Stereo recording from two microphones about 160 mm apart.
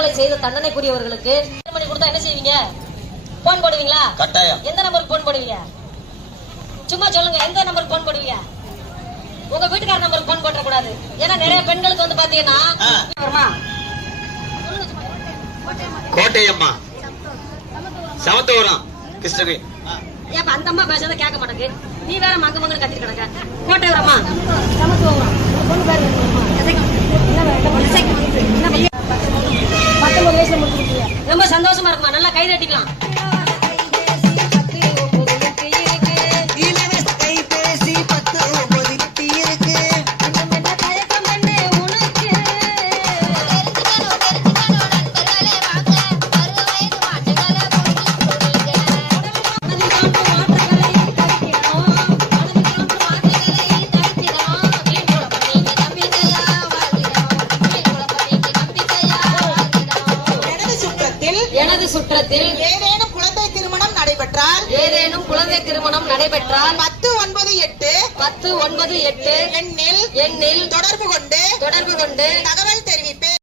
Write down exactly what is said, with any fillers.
செய்த தண்டனைக்குரியவர்களுக்கு பண்ணி கொடுத்தா என்ன செய்வீங்க? போன் போடுவீங்களா? கட்டாயம். எந்த நம்பருக்கு போன் போடுவீங்க? சும்மா சொல்லுங்க, எந்த நம்பருக்கு போன் போடுவீங்க? உங்க வீட்டுக்கார நம்பருக்கு போன் போட கூடாது. ஏன்னா நிறைய பெண்களுக்கு வந்து பாத்தீங்கன்னா கோட்டையம்மா சமத்துவரம் கிருஷ்ணகிரி. ஏப்ப அந்த அம்மா பேசுறத கேட்க மாட்டேங்க. நீ வேற மங்க மங்கன்னு கத்திட்டு கிடக்க. கோட்டையம்மா சமத்துவரம் பத்தொன்பது வயசுல முடிச்சிருக்கீங்க. ரொம்ப சந்தோஷமா இருக்குமா? நல்லா கை தட்டிக்கலாம். எனது சுற்றத்தில் ஏதேனும் குழந்தை திருமணம் நடைபெற்றால் ஏதேனும் குழந்தை திருமணம் நடைபெற்றால் பத்து ஒன்பது எட்டு பத்து ஒன்பது எட்டு எண்ணில் எண்ணில் தொடர்பு கொண்டு தொடர்பு கொண்டு தகவல் தெரிவிப்பேன்.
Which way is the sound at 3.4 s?
25° left (ahead or behind).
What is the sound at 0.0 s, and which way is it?
A woman's voice, 15° left (ahead or behind).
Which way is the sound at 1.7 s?
35° left (ahead or behind).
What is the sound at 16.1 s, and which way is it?
A man's voice, 90° left.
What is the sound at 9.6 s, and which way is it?
A man's voice, 40° left (ahead or behind).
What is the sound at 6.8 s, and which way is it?
A man's voice, 40° left (ahead or behind).